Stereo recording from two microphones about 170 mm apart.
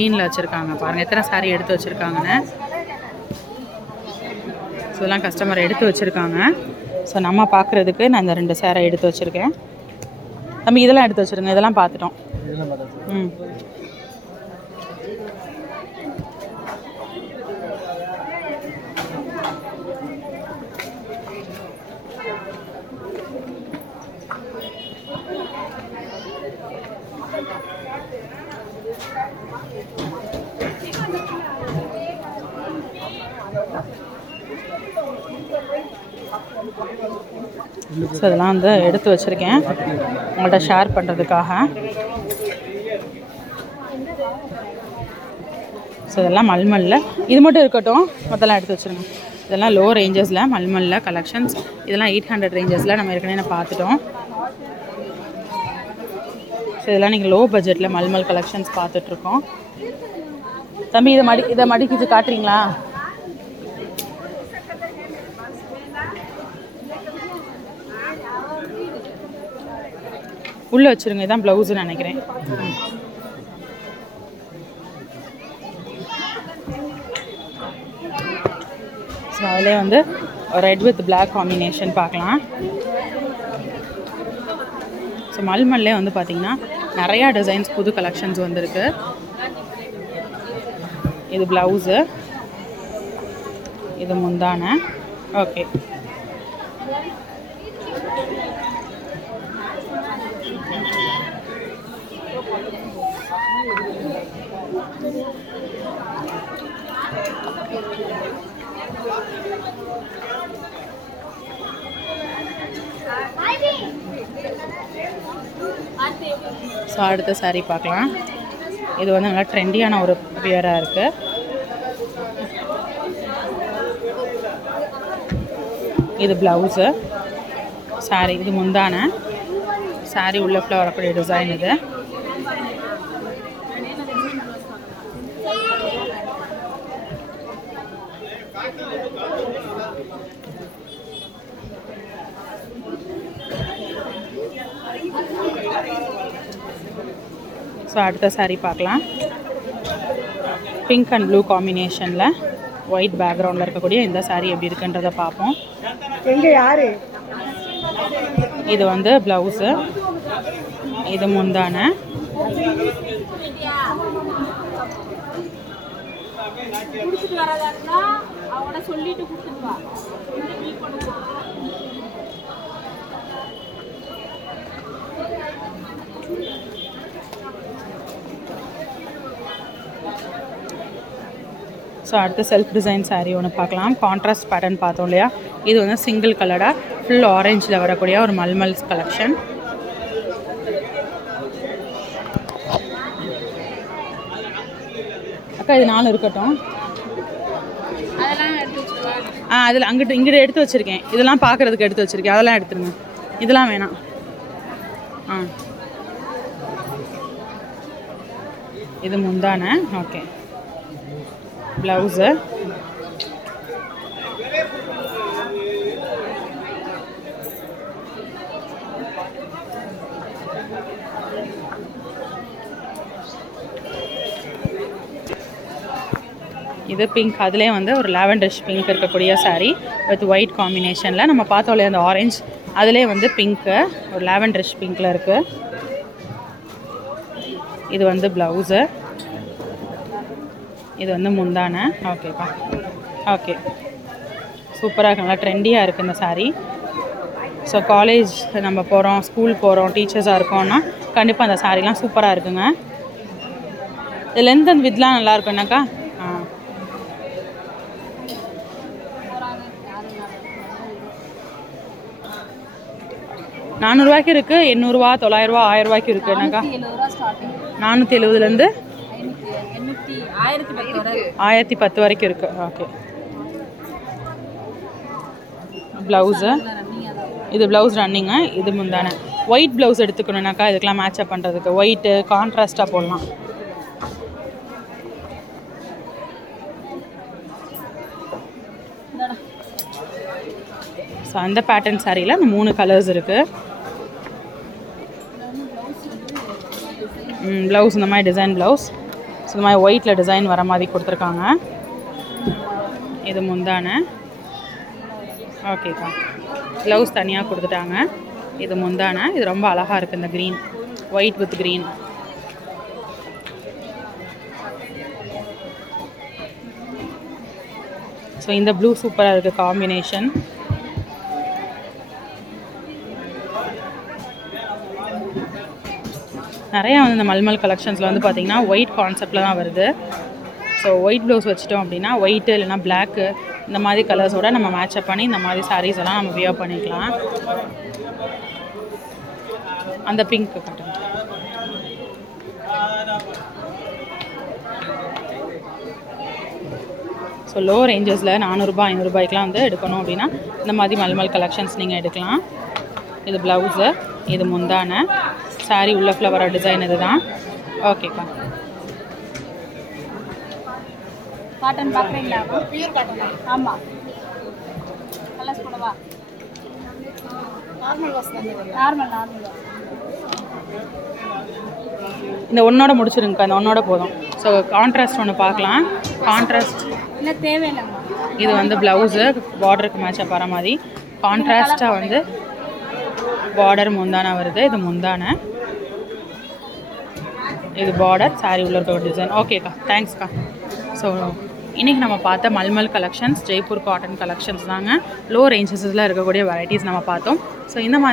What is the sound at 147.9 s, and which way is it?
Speech, 10° right (ahead or behind).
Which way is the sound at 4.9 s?
Centre (ahead or behind).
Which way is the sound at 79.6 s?
15° right (ahead or behind).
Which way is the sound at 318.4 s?
Centre (ahead or behind).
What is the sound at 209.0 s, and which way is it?
Speech, 5° left (ahead or behind).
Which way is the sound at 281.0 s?
5° right (ahead or behind).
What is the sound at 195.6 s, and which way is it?
A woman's voice, 45° left (ahead or behind).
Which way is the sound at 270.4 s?
40° right (ahead or behind).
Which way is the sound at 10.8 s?
10° right (ahead or behind).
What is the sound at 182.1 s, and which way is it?
A woman's voice, 10° right (ahead or behind).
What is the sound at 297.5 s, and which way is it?
A woman's voice, centre (ahead or behind).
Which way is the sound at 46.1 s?
Centre (ahead or behind).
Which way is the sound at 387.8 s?
5° left (ahead or behind).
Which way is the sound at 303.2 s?
5° left (ahead or behind).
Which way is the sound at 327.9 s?
5° left (ahead or behind).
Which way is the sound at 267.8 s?
10° right (ahead or behind).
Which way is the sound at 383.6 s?
Centre (ahead or behind).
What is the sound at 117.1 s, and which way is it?
A woman's voice, 5° left (ahead or behind).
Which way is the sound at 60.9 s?
10° right (ahead or behind).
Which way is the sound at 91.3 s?
Centre (ahead or behind).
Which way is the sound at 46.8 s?
10° right (ahead or behind).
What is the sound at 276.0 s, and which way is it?
Speech, centre (ahead or behind).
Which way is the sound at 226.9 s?
5° left (ahead or behind).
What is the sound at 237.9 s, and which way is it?
Speech, centre (ahead or behind).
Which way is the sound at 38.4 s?
5° right (ahead or behind).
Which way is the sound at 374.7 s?
5° left (ahead or behind).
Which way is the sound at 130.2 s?
Centre (ahead or behind).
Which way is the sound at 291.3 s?
5° right (ahead or behind).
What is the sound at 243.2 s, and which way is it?
Speech, centre (ahead or behind).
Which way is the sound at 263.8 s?
10° right (ahead or behind).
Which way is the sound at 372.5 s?
10° right (ahead or behind).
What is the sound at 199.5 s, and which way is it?
Speech, centre (ahead or behind).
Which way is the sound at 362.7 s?
55° right (ahead or behind).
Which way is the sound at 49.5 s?
Centre (ahead or behind).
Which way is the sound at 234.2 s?
Centre (ahead or behind).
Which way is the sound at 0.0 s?
5° left (ahead or behind).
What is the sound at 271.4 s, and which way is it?
Speech, 5° right (ahead or behind).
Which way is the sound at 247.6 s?
5° left (ahead or behind).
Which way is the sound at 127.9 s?
Centre (ahead or behind).